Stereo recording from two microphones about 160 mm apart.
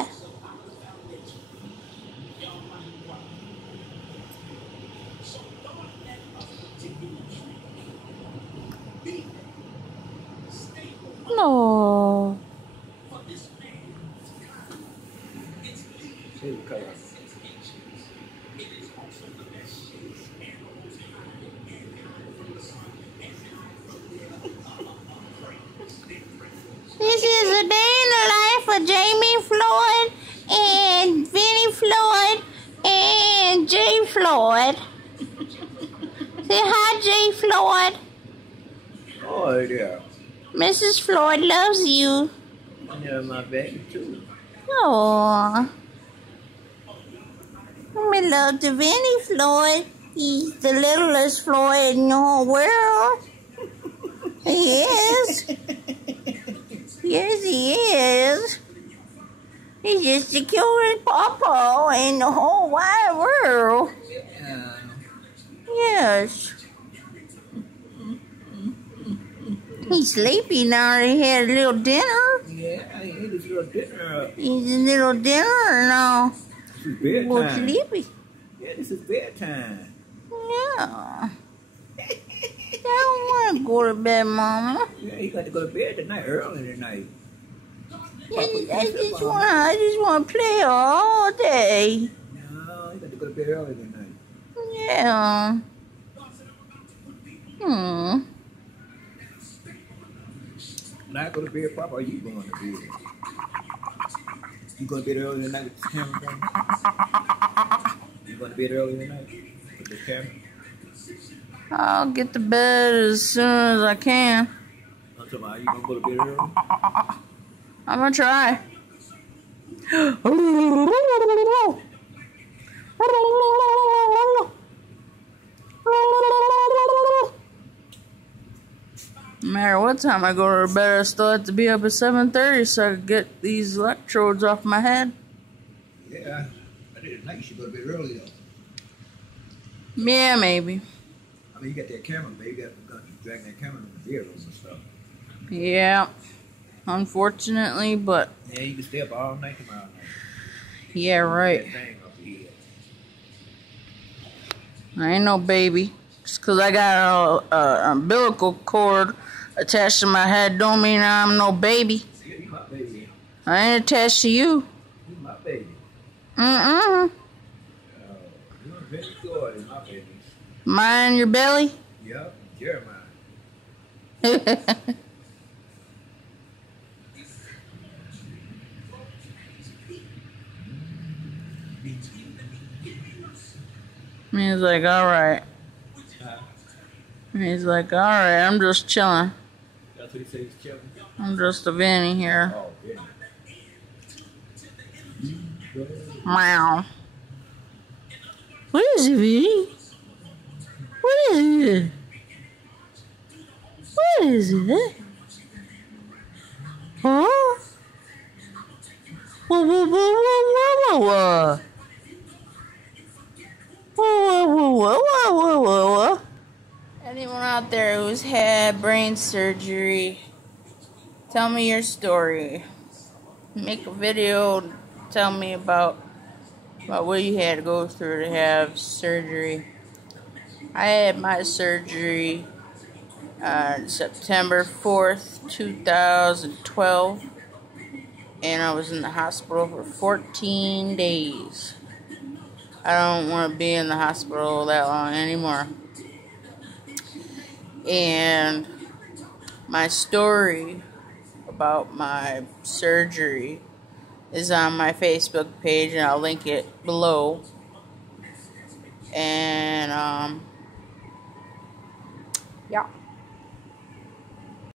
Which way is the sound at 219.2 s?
Centre (ahead or behind).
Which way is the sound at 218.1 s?
15° left (ahead or behind).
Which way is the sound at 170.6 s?
15° left (ahead or behind).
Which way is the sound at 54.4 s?
20° right (ahead or behind).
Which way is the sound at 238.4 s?
Centre (ahead or behind).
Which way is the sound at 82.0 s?
15° left (ahead or behind).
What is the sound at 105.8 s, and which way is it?
Speech, 20° right (ahead or behind).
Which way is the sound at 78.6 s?
15° left (ahead or behind).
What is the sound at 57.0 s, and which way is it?
Speech, 15° right (ahead or behind).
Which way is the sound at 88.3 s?
15° right (ahead or behind).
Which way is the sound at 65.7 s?
10° right (ahead or behind).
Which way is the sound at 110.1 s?
20° left (ahead or behind).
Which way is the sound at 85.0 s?
20° left (ahead or behind).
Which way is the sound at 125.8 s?
15° right (ahead or behind).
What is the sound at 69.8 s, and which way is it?
Speech, 15° right (ahead or behind).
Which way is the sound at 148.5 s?
15° left (ahead or behind).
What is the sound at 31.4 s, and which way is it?
Child singing, 5° right (ahead or behind).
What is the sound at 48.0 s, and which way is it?
Speech, 20° right (ahead or behind).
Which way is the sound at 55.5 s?
20° left (ahead or behind).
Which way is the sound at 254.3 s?
Centre (ahead or behind).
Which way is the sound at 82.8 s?
15° right (ahead or behind).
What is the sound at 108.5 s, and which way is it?
Speech, 20° left (ahead or behind).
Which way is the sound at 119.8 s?
15° right (ahead or behind).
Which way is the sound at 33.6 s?
10° left (ahead or behind).